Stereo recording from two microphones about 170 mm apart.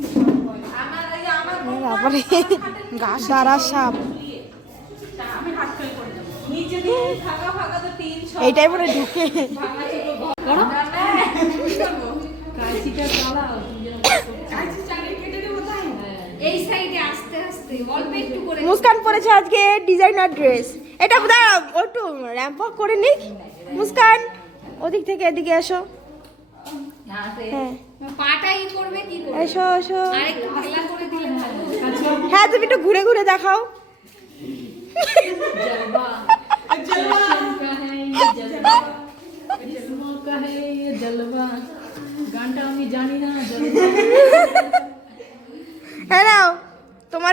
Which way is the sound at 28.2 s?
75° left (ahead or behind).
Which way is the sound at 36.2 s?
5° right (ahead or behind).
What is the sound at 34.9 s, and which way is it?
Speech, 5° left (ahead or behind).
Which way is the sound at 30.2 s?
70° left (ahead or behind).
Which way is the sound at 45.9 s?
15° left (ahead or behind).